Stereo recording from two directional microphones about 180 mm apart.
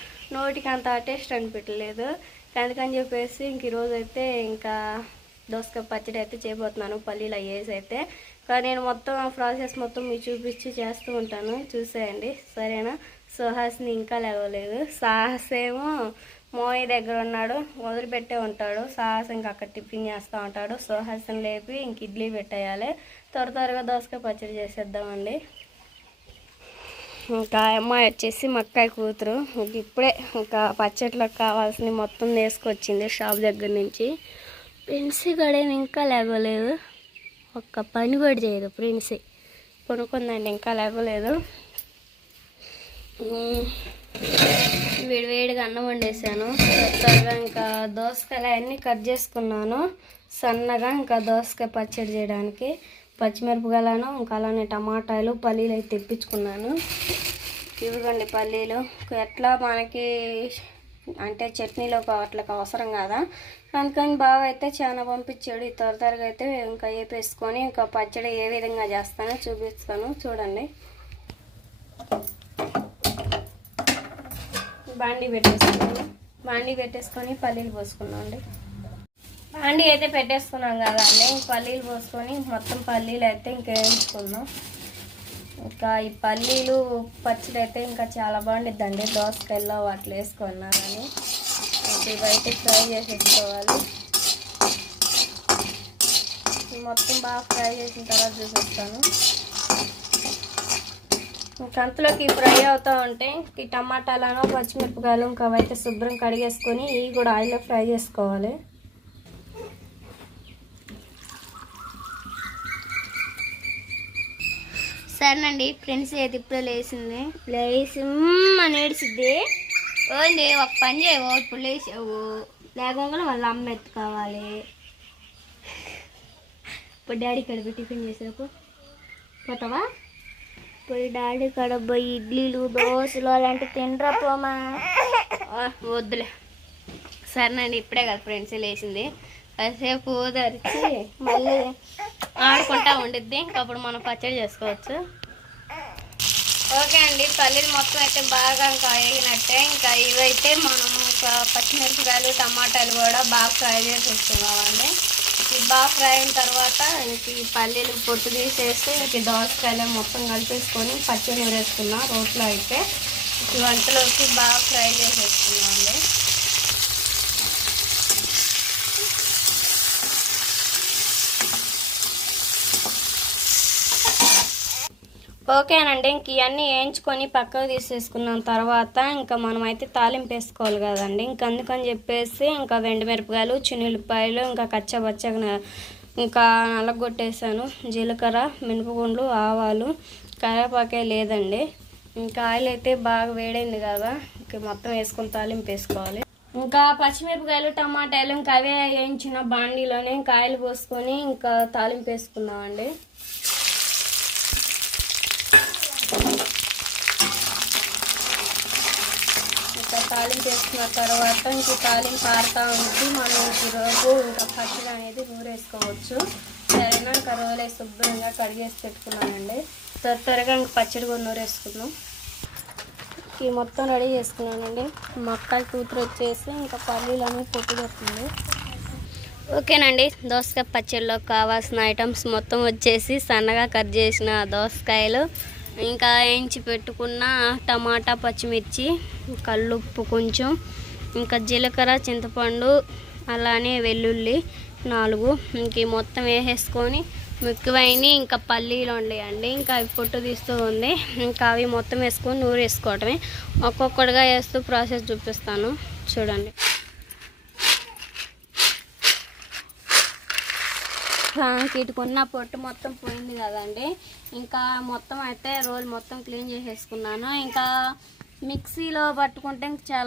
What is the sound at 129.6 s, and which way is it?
A woman's voice, 5° left (ahead or behind).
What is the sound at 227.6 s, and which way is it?
Speech, 10° left (ahead or behind).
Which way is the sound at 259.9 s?
5° right (ahead or behind).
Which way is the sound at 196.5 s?
30° left (ahead or behind).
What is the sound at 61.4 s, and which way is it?
Speech, 10° right (ahead or behind).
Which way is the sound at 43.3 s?
15° left (ahead or behind).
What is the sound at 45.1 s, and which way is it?
Speech, 5° left (ahead or behind).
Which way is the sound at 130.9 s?
5° left (ahead or behind).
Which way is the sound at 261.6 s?
Centre (ahead or behind).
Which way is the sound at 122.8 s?
5° left (ahead or behind).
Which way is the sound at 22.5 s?
5° left (ahead or behind).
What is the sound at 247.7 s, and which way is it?
Speech, centre (ahead or behind).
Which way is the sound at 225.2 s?
20° right (ahead or behind).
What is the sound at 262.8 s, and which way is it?
Speech, 15° left (ahead or behind).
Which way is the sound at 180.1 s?
Centre (ahead or behind).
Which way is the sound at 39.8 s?
Centre (ahead or behind).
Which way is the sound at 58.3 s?
15° right (ahead or behind).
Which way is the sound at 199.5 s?
35° left (ahead or behind).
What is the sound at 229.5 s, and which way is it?
A woman's voice, centre (ahead or behind).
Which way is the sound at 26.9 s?
Centre (ahead or behind).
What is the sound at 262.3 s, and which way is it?
Speech, 15° right (ahead or behind).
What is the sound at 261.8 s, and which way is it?
Speech, 30° right (ahead or behind).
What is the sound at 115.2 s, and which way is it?
A woman's voice, centre (ahead or behind).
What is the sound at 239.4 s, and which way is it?
A woman's voice, 10° left (ahead or behind).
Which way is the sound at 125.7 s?
Centre (ahead or behind).